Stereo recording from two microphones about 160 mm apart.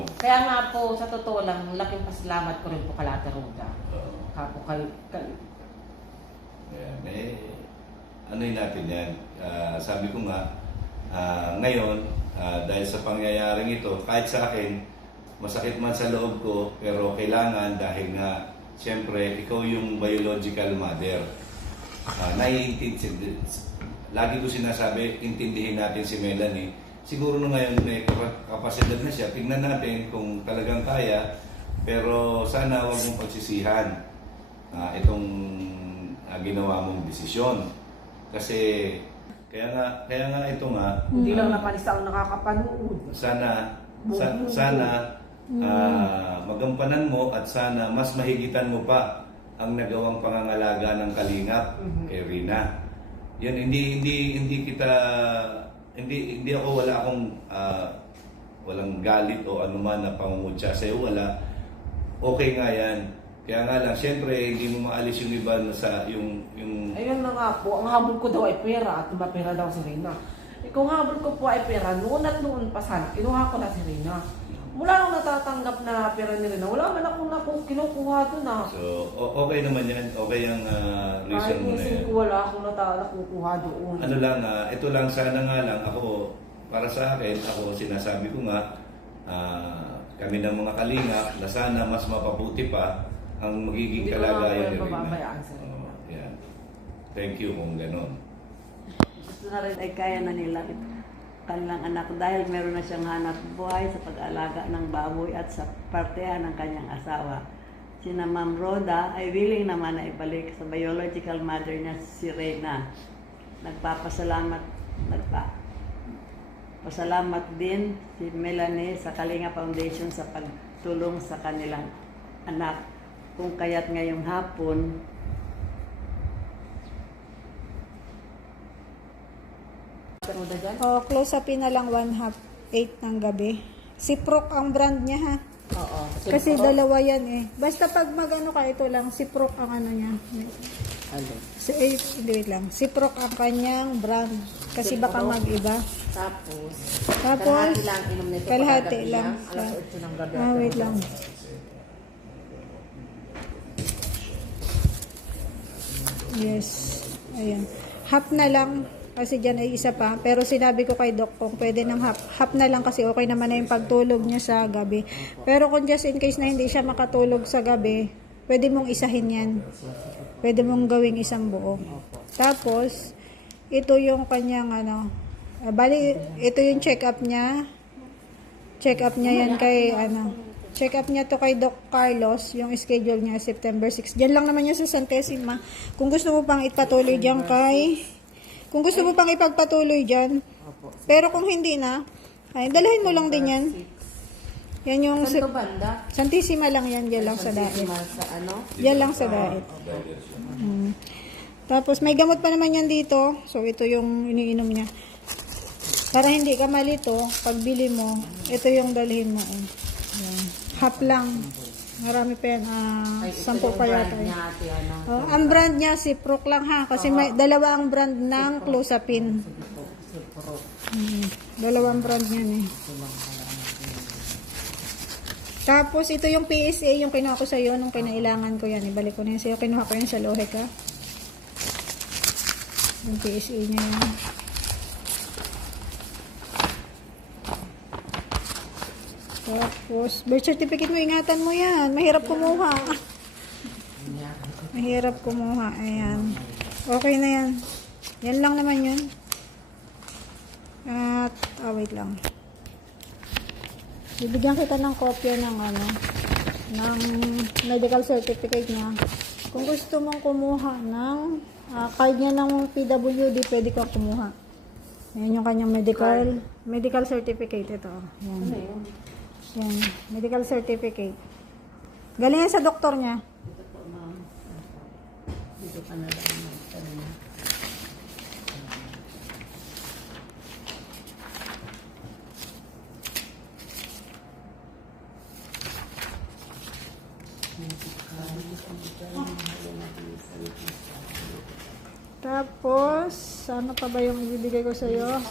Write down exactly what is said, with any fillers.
Kaya nga po, sa totoo lang, laking pasalamat ko rin po kay Ate Roda. Oo. Kapo kayo. kayo. Yeah, may, ano yun natin yan? Uh, sabi ko nga, uh, ngayon, uh, dahil sa pangyayaring ito, kahit sa akin, masakit man sa loob ko, pero kailangan dahil nga, siyempre, ikaw yung biological mother. Uh, naiintindi, lagi ko sinasabi, intindihin natin si Melanie. Siguro na ngayon may kapasidad na siya, tingnan natin kung talagang kaya, pero sana huwag mong pagsisihan uh, itong uh, ginawa mong desisyon. Kasi, kaya nga, kaya nga ito nga, hindi uh, lang napalis ako nakakapanood. Sana, sa, sana, uh, magampanan mo at sana mas mahigitan mo pa ang nagawang pangangalaga ng Kalingap mm-hmm. kay Rina. Yan, hindi, hindi, hindi kita... Hindi hindi ako wala akong uh, walang galit o anuman na pangungutya sa'yo, wala. Okay nga yan. Kaya nga lang, siyempre, hindi mo maalis yung iba na sa yung... yung... Ayun na nga po, ang habol ko daw ay pera at mapera daw si Rina. Eh, kung habol ko po ay pera, noon at noon pa sana, kinuha ko na si Rina. Mula nung natatanggap na pera ni Rina, wala man akong na kinukuha doon na. So, okay naman yan. Okay yung uh, reason mo na yan. Kahit wala akong nakukuha doon. Ano lang, uh, ito lang, sana nga lang, ako, para sa akin, ako sinasabi ko nga, uh, kami ng mga Kalingap, na sana mas mapabuti pa ang magiging kalagayan ni Rina. Oh, yeah. Thank you kung gano'n. Gusto na rin ay kaya na nila kanilang anak dahil meron na siyang hanap buhay sa pag-alaga ng baboy at sa partehan ng kanyang asawa. Sina Ma'am Roda ay willing naman na ibalik sa biological mother niya si Rina. Nagpapasalamat nagpa pasalamat din si Melanie sa Kalinga Foundation sa pagtulong sa kanilang anak. Kung kaya't ngayong hapon oh, close upin na lang one half eight ng gabi. Si Proc ang brand niya ha. Oo. Si kasi Proc. Dalawa yan eh. Basta pag magano ka ito lang, si Proc ang ano niya. Ano? Si eh, wait lang. Si Proc ang kanyang brand. Kasi si baka mag-iba. Tapos, Tapos kalahati lang inom nito. Kalahati lang. Alas eight ng gabi. Ah, wait lang. Yes. Ayan. Half na lang. Kasi dyan ay isa pa. Pero sinabi ko kay Doc kung pwede ng half, half na lang kasi okay naman na yung pagtulog niya sa gabi. Pero kung just in case na hindi siya makatulog sa gabi, pwede mong isahin yan. Pwede mong gawing isang buo. Tapos, ito yung kanyang ano, bali, ito yung check-up niya. Check-up niya yan kay ano, check-up niya to kay Doc Carlos, yung schedule niya September sixth. Diyan lang naman yung sa Centesima. Kung gusto mo pang ipatuloy diyan kay Kung gusto mo pang ipagpatuloy dyan. Pero kung hindi na, ay, dalahin mo lang din yan. Yan yung... Santo Banda? Santissima lang yan. Yan lang sa dait. Sa ano? Yan lang sa dait. Hmm. Tapos may gamot pa naman yan dito. So ito yung iniinom niya. Para hindi ka malito, pagbili mo, ito yung dalhin mo. Yan. Half lang. Marami pa yan. Uh, sampo pa yata. Oh, ang brand niya si Proc lang ha. Kasi may dalawa ang brand ng Clozapine. Hmm, dalawang brand niyan eh. Tapos ito yung P S A yung kinuha ko sa iyo nung kinailangan ko yan. Ibalik ko na yun sa iyo. Kinuha ko yan sa Lohek ha. Yung P S A niya yan. Tapos, birth certificate mo, ingatan mo yan. Mahirap kumuha. Mahirap kumuha. Ayan. Okay na yan. Yan lang naman yun. At, ah, wait lang. Bibigyan kita ng kopya ng ano, ng medical certificate niya. Kung gusto mong kumuha ng uh, card niya ng P W D, pwede ka kumuha. Ayan yung kanyang medical, medical certificate. Ito. Ayan. Ano yun? Yan, medical certificate. Galing yan sa doktor niya. Dito po, ma'am. Dito pa na lang. Tapos, ano pa ba yung ibibigay ko sa iyo?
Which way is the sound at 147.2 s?
50° left (ahead or behind).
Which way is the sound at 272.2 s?
15° left (ahead or behind).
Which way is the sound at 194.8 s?
45° left (ahead or behind).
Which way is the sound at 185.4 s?
40° left (ahead or behind).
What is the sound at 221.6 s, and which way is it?
A woman's voice, 60° left (ahead or behind).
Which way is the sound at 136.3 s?
80° left.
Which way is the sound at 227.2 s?
70° left (ahead or behind).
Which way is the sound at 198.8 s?
55° left (ahead or behind).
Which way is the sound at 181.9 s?
60° left (ahead or behind).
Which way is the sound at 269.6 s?
20° left (ahead or behind).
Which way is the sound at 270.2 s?
10° left (ahead or behind).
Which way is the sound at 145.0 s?
25° left (ahead or behind).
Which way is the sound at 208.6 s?
60° left (ahead or behind).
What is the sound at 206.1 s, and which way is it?
A woman's voice, 55° left (ahead or behind).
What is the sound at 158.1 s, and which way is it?
A woman's voice, 60° left (ahead or behind).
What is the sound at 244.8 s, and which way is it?
A woman's voice, 40° left (ahead or behind).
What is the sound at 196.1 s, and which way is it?
A woman's voice, 60° left (ahead or behind).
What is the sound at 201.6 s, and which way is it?
A woman's voice, 55° left (ahead or behind).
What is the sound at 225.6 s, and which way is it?
A woman's voice, 90° left.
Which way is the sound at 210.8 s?
80° left.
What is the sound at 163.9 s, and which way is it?
A woman's voice, 65° left (ahead or behind).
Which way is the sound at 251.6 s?
45° left (ahead or behind).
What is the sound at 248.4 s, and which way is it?
Speech, 55° left (ahead or behind).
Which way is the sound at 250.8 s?
45° left (ahead or behind).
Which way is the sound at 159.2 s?
60° left (ahead or behind).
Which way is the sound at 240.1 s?
85° left.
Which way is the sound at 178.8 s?
55° left (ahead or behind).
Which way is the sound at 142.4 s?
65° left (ahead or behind).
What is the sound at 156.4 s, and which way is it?
A woman's voice, 60° left (ahead or behind).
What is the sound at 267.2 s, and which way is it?
Speech, 10° right (ahead or behind).